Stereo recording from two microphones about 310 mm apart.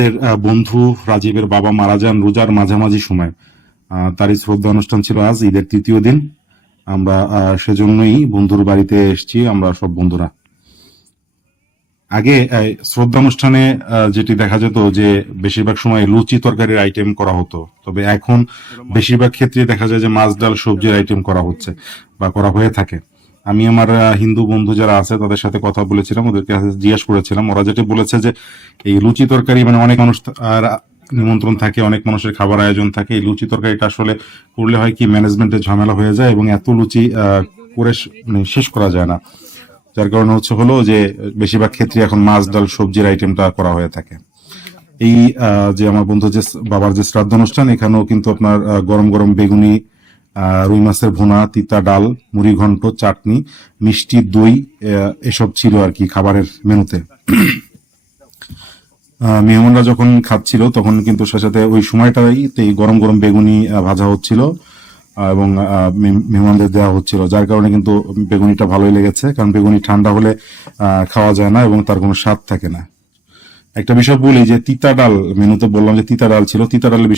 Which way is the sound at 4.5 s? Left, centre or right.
Right.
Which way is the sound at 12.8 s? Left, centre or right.
Centre.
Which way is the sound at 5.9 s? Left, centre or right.
Right.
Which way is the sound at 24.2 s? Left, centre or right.
Centre.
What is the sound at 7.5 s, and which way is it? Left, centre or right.
Speech, centre.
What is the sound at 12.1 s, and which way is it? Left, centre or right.
A man's voice, right.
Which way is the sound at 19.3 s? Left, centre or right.
Centre.